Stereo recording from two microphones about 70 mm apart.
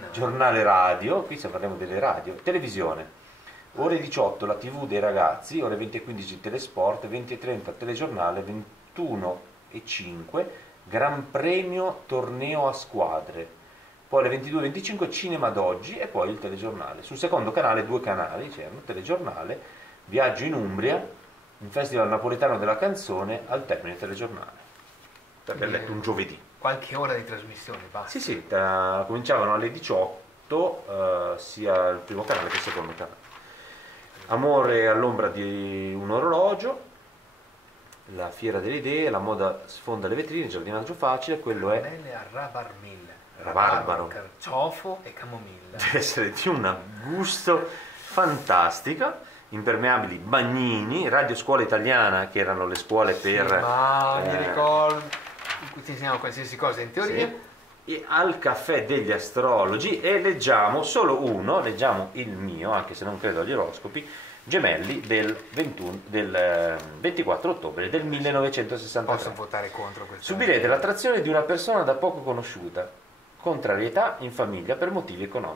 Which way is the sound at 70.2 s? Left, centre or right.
Right.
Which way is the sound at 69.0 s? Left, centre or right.
Left.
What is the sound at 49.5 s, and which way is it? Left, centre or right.
Speech, right.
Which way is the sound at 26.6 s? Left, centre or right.
Left.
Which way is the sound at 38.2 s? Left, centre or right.
Right.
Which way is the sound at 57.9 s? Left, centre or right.
Right.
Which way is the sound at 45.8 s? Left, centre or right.
Right.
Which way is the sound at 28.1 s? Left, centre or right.
Right.